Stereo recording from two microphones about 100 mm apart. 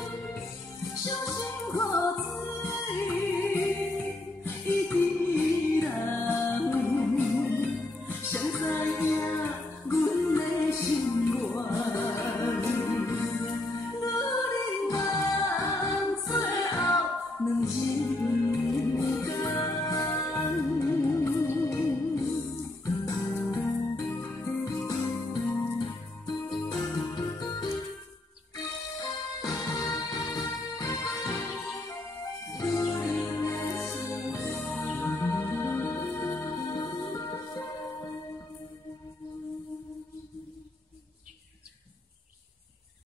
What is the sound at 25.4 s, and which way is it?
Jingle bell, 20° left (ahead or behind).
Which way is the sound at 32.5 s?
35° left (ahead or behind).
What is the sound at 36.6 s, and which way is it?
Music, 35° left (ahead or behind).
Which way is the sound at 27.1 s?
50° left (ahead or behind).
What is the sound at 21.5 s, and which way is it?
Music, 30° left (ahead or behind).